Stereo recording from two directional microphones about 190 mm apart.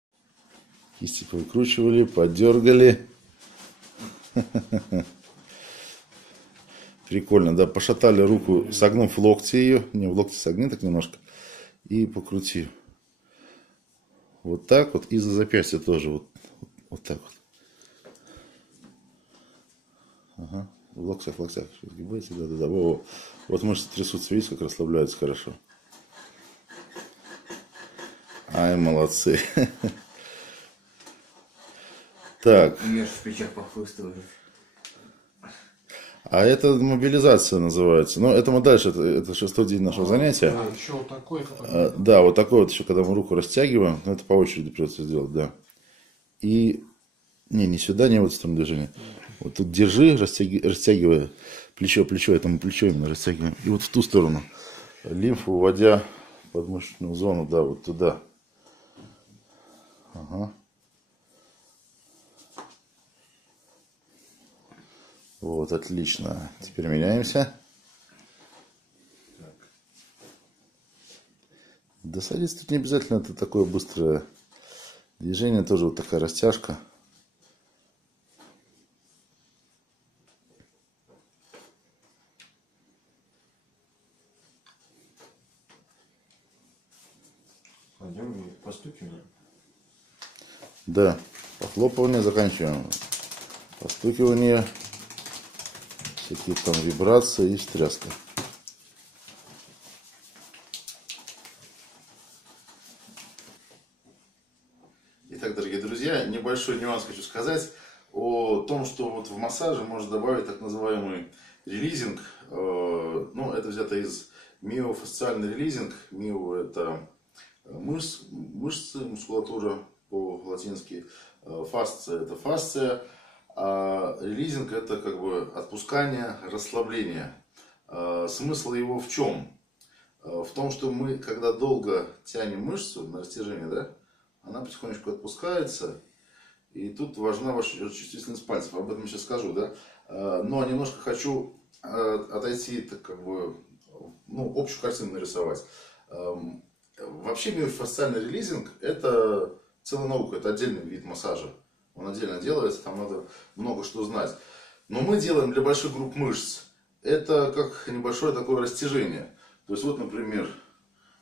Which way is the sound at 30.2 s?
45° right (ahead or behind).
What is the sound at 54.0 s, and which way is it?
Speech, 25° right (ahead or behind).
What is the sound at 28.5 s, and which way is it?
Speech, 40° right (ahead or behind).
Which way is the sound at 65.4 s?
15° right (ahead or behind).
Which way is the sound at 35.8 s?
45° right (ahead or behind).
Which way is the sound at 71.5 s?
20° right (ahead or behind).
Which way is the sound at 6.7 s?
40° right (ahead or behind).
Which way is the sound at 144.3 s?
Centre (ahead or behind).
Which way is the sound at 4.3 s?
40° right (ahead or behind).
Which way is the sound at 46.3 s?
35° right (ahead or behind).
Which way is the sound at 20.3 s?
35° right (ahead or behind).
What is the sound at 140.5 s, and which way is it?
Speech, centre (ahead or behind).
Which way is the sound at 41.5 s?
40° right (ahead or behind).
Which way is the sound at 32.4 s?
40° right (ahead or behind).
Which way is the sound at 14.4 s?
50° right (ahead or behind).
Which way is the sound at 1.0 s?
25° right (ahead or behind).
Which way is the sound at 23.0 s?
40° right (ahead or behind).